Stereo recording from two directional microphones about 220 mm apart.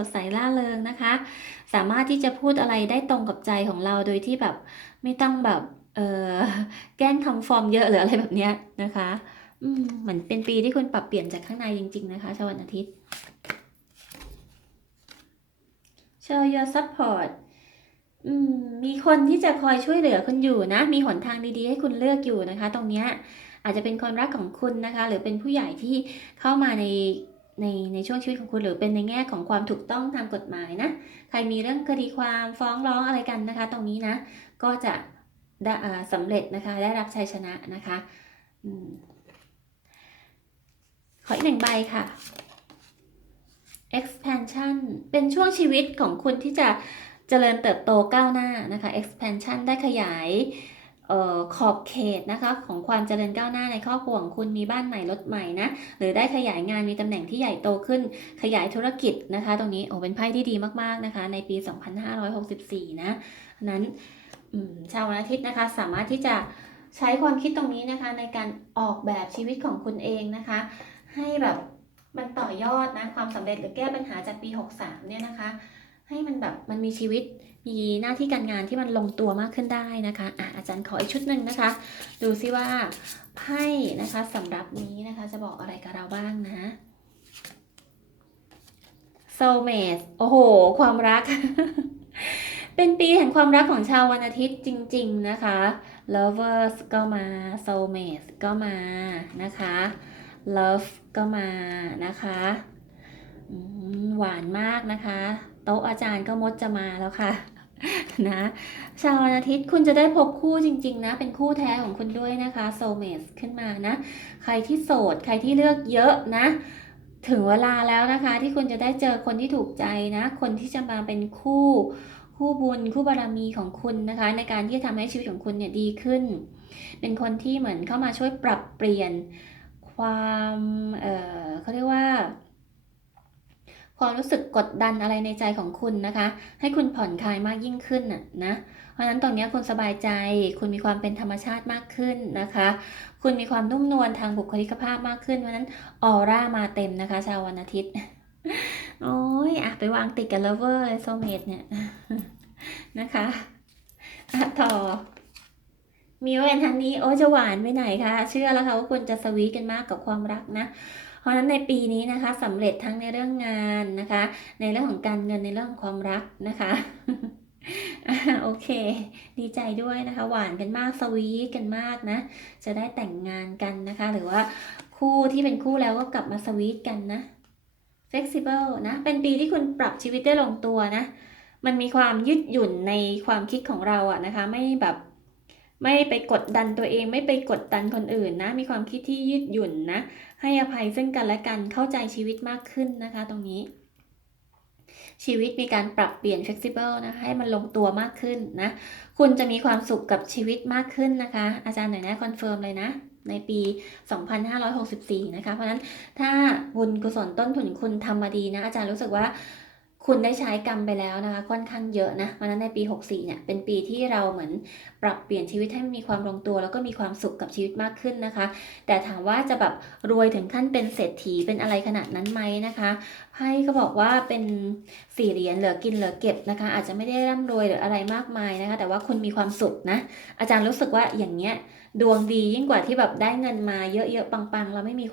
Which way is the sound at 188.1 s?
40° right (ahead or behind).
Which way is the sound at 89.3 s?
40° right (ahead or behind).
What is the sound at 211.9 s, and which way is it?
A woman's voice, 40° right (ahead or behind).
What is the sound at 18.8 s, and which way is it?
A woman's voice, 35° right (ahead or behind).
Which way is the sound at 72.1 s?
45° right (ahead or behind).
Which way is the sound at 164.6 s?
40° right (ahead or behind).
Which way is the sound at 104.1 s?
40° right (ahead or behind).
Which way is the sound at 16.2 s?
35° right (ahead or behind).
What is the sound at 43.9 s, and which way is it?
Speech, 35° right (ahead or behind).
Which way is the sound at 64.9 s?
40° right (ahead or behind).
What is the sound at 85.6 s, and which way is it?
Speech, 40° right (ahead or behind).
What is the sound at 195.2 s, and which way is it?
A woman's voice, 35° right (ahead or behind).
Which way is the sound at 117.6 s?
40° right (ahead or behind).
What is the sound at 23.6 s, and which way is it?
Speech, 35° right (ahead or behind).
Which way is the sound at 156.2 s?
35° right (ahead or behind).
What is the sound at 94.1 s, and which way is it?
A woman's voice, 40° right (ahead or behind).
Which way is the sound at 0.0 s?
35° right (ahead or behind).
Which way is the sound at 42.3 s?
10° right (ahead or behind).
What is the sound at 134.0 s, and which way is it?
A woman's voice, 35° right (ahead or behind).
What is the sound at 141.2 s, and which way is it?
A woman's voice, 40° right (ahead or behind).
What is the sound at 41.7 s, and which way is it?
Speech, 35° right (ahead or behind).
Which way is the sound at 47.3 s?
40° right (ahead or behind).